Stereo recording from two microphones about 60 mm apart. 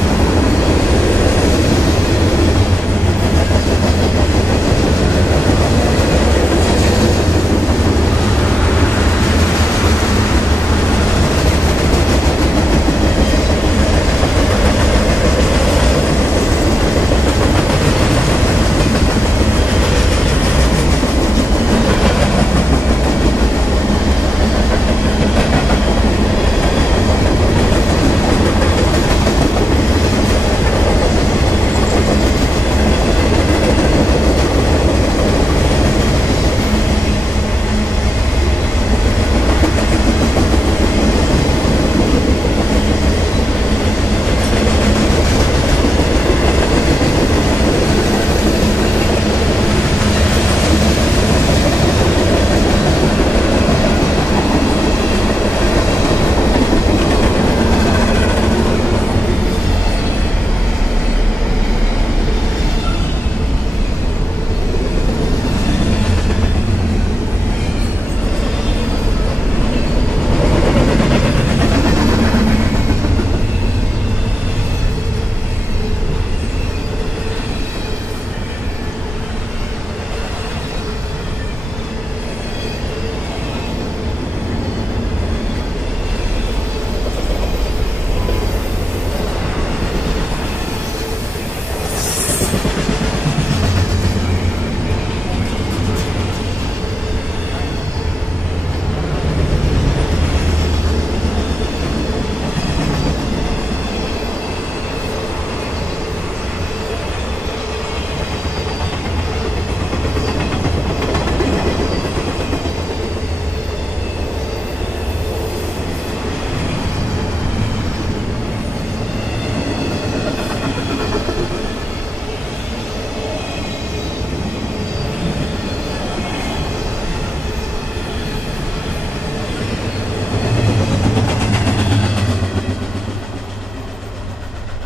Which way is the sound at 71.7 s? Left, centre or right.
Right.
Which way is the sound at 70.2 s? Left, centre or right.
Centre.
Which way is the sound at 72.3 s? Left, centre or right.
Right.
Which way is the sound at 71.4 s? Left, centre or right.
Right.